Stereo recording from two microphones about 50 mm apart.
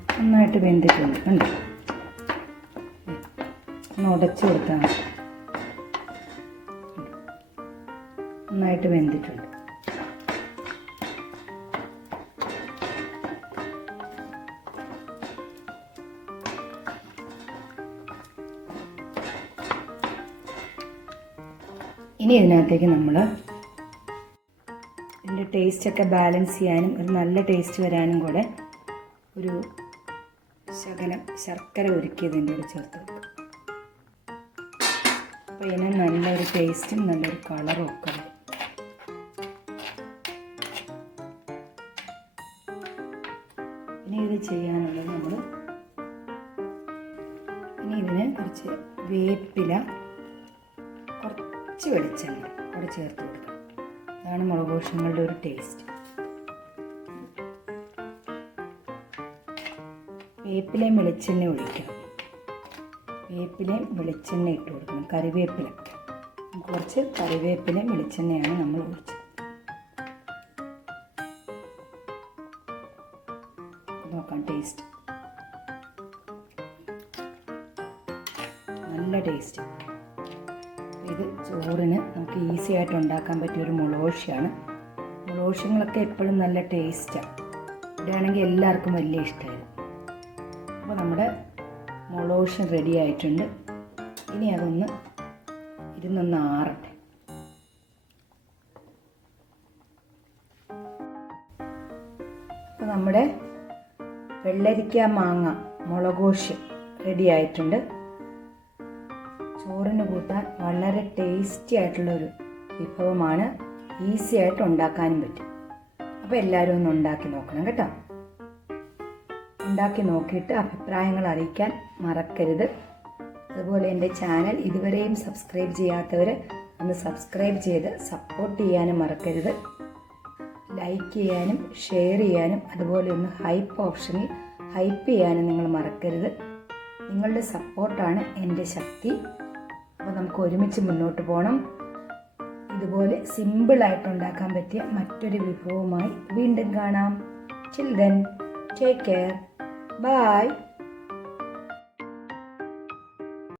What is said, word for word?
നന്നായിട്ട് വെന്തിട്ടുണ്ട്. ഉണ്ട്, ഒന്ന് ഉടച്ചു കൊടുത്താൽ മതി. നന്നായിട്ട് വെന്തിട്ടുണ്ട്. ഇനി ഇതിനകത്തേക്ക് നമ്മൾ ഇതിൻ്റെ ടേസ്റ്റൊക്കെ ബാലൻസ് ചെയ്യാനും ഒരു നല്ല ടേസ്റ്റ് വരാനും കൂടെ ഒരു ശകലം ശർക്കര ഉരുക്കിയതിൻ്റെ കൂടെ ചേർത്ത് വെക്കും. അപ്പോൾ ഇതിന് നല്ലൊരു ടേസ്റ്റും നല്ലൊരു കളറും ഒക്കെ വരും. ഇനി ഇത് ചെയ്യാനുള്ളത് നമ്മൾ ഇനി ഇതിന് കുറച്ച് വേപ്പില, കുറച്ച് വെളിച്ചെണ്ണ അവിടെ ചേർത്ത് കൊടുക്കണം. അതാണ് മുളക് ദോശങ്ങളുടെ ഒരു ടേസ്റ്റ്. വേപ്പിലയും വെളിച്ചെണ്ണ ഒഴിക്കണം. വേപ്പിലയും വെളിച്ചെണ്ണ ഇട്ട് കൊടുക്കണം. കറിവേപ്പില, കുറച്ച് കറിവേപ്പിലയും വെളിച്ചെണ്ണയാണ് നമ്മൾ ഒഴിച്ചത്. നോക്കാം ടേസ്റ്റ്. നല്ല ടേസ്റ്റ്. ഇത് ചോറിന് നമുക്ക് ഈസി ആയിട്ട് ഉണ്ടാക്കാൻ പറ്റിയൊരു മുളകോശയാണ്. മുളകോശങ്ങളൊക്കെ എപ്പോഴും നല്ല ടേസ്റ്റാണ്. ഇവിടെയാണെങ്കിൽ എല്ലാവർക്കും വലിയ ഇഷ്ടമായിരുന്നു. അപ്പോൾ നമ്മുടെ മുളകോശ റെഡി ആയിട്ടുണ്ട്. ഇനി അതൊന്ന് ഇരുന്നൊന്ന് ആറട്ടെ. അപ്പോൾ നമ്മുടെ വെള്ളരിക്ക മാങ്ങ മുളകോശ റെഡി ആയിട്ടുണ്ട്. ചോറിന് കൂട്ടാൻ വളരെ ടേസ്റ്റി ആയിട്ടുള്ളൊരു വിഭവമാണ്. ഈസി ആയിട്ട് ഉണ്ടാക്കാനും പറ്റും. അപ്പോൾ എല്ലാവരും ഒന്ന് ഉണ്ടാക്കി നോക്കണം കേട്ടോ. ഉണ്ടാക്കി നോക്കിയിട്ട് അഭിപ്രായങ്ങൾ അറിയിക്കാൻ മറക്കരുത്. അതുപോലെ എൻ്റെ ചാനൽ ഇതുവരെയും സബ്സ്ക്രൈബ് ചെയ്യാത്തവർ ഒന്ന് സബ്സ്ക്രൈബ് ചെയ്ത് സപ്പോർട്ട് ചെയ്യാനും മറക്കരുത്. ലൈക്ക് ചെയ്യാനും ഷെയർ ചെയ്യാനും അതുപോലെ ഒന്ന് ഹൈപ്പ് ഓപ്ഷനിൽ ഹൈപ്പ് ചെയ്യാനും നിങ്ങൾ മറക്കരുത്. നിങ്ങളുടെ സപ്പോർട്ടാണ് എൻ്റെ ശക്തി. അപ്പോൾ നമുക്ക് ഒരുമിച്ച് മുന്നോട്ട് പോകണം. ഇതുപോലെ സിമ്പിളായിട്ട് ഉണ്ടാക്കാൻ പറ്റിയ മറ്റൊരു വിഭവമായി വീണ്ടും കാണാം. Till then, take care. Bye.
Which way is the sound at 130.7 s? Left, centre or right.
Centre.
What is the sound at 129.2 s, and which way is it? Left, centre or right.
Speech, centre.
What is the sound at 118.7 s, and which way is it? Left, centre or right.
Music, centre.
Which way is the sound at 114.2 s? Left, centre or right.
Right.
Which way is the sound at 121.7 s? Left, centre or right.
Centre.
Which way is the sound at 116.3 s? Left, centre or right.
Right.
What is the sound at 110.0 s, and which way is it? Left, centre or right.
Music, centre.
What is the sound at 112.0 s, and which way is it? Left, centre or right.
Music, centre.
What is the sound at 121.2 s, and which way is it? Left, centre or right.
A woman's voice, right.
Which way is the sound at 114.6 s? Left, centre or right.
Right.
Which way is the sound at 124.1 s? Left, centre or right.
Right.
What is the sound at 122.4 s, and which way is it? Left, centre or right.
Speech, right.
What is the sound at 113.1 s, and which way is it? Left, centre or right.
Speech, right.